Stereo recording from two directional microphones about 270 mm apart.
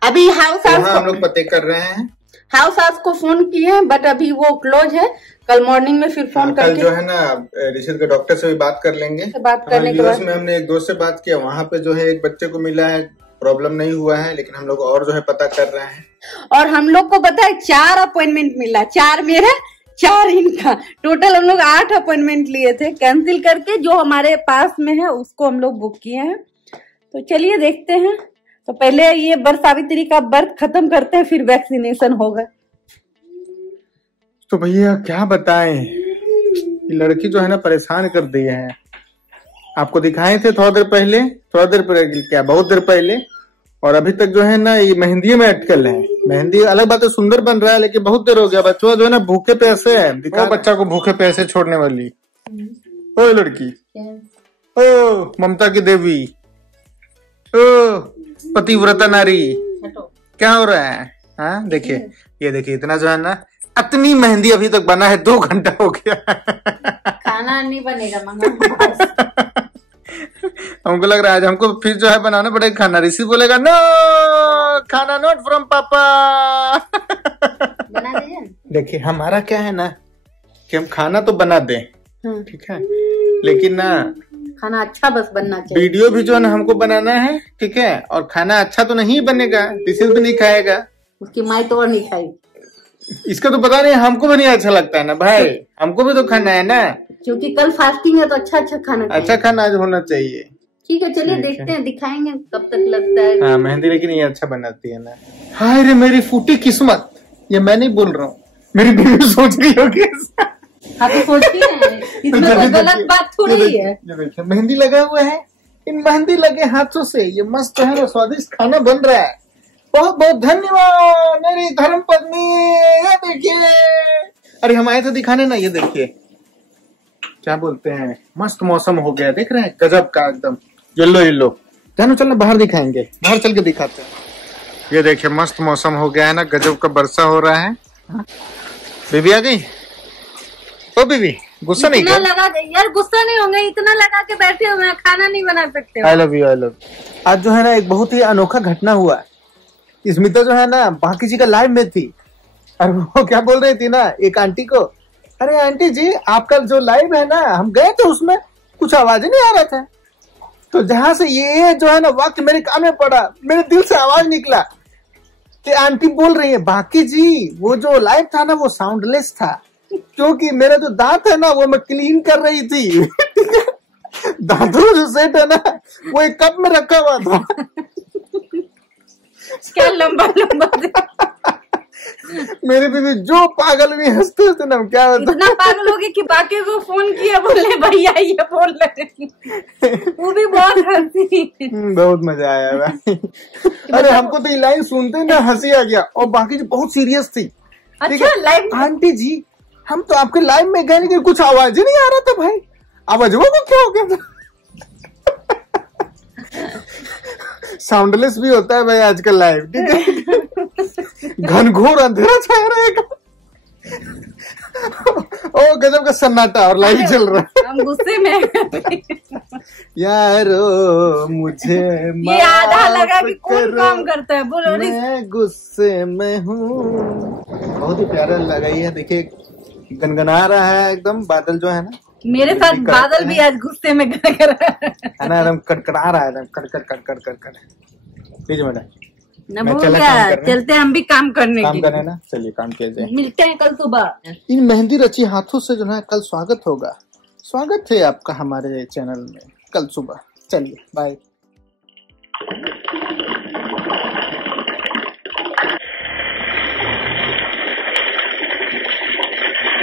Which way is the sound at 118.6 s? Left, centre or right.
Centre.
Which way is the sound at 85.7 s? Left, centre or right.
Centre.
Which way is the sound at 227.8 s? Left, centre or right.
Centre.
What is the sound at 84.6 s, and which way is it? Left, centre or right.
Speech, centre.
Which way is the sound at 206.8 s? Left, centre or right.
Centre.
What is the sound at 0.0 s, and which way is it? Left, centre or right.
A woman's voice, centre.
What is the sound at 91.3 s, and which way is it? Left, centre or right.
Speech, centre.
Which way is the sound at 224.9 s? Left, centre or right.
Centre.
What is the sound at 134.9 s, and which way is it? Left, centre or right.
Speech, centre.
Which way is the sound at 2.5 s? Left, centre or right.
Centre.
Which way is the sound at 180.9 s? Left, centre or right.
Centre.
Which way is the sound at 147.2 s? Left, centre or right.
Centre.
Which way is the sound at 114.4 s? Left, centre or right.
Centre.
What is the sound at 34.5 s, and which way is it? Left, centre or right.
A man's voice, centre.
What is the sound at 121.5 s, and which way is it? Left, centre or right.
Speech, centre.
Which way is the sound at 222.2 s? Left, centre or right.
Centre.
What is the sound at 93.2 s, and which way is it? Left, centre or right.
A man's voice, centre.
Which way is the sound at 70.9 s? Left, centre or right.
Centre.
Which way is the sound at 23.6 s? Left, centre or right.
Centre.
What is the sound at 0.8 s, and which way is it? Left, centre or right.
Speech, centre.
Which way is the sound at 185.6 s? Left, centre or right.
Centre.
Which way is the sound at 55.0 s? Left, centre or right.
Centre.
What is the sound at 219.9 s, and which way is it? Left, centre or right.
Speech, centre.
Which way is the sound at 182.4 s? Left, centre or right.
Centre.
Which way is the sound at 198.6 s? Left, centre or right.
Centre.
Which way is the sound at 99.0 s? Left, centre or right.
Centre.